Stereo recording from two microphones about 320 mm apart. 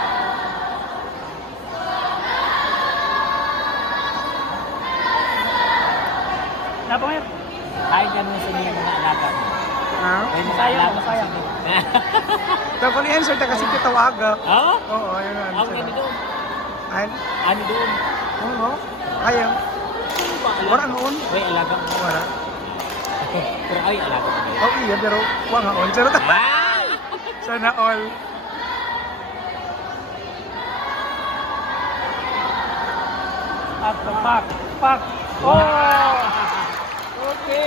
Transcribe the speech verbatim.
Apa ngayon? Ay, ganun sa niya mga alaga. Ah? Ay, masaya, masaya. Tapos i-answer na kasi kitawaga. Oo? Oo, ayun na. Ako na doon. Ay? Ano doon? Oo. Kaya. Wala noon. Ay, alaga mo. Wala. Pero ay, alaga mo. Oo, iya, pero wala nga on. Sana all. At the pack. Pack. Oh! Okay.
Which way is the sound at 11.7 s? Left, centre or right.
Centre.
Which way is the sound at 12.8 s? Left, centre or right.
Centre.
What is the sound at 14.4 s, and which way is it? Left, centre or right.
Speech, left.